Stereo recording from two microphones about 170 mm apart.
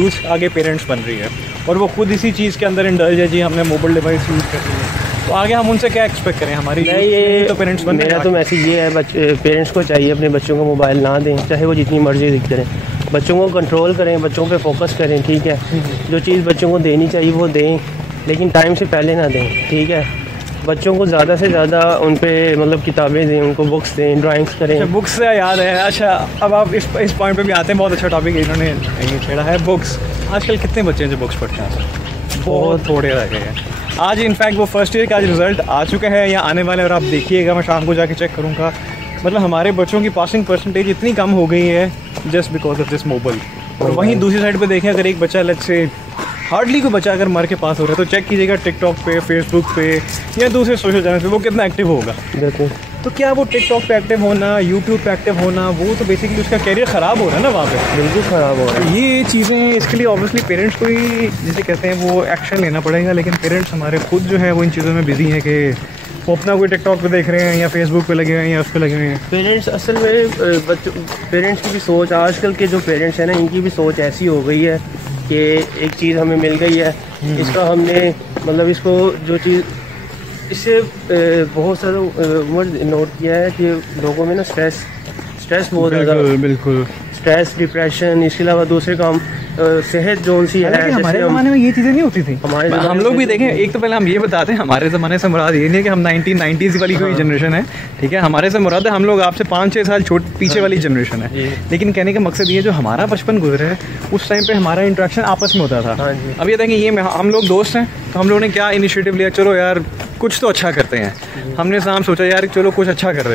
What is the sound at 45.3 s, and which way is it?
A man's voice, 5° left (ahead or behind).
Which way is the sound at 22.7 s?
15° left (ahead or behind).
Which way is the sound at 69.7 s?
20° left (ahead or behind).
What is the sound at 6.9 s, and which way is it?
Speech, 15° left (ahead or behind).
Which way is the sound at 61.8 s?
Centre (ahead or behind).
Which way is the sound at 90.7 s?
10° left (ahead or behind).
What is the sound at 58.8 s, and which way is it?
Speech, 20° right (ahead or behind).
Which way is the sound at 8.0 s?
15° left (ahead or behind).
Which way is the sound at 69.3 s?
35° left (ahead or behind).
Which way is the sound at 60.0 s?
10° right (ahead or behind).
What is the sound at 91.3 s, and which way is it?
Speech, 5° left (ahead or behind).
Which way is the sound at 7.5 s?
Centre (ahead or behind).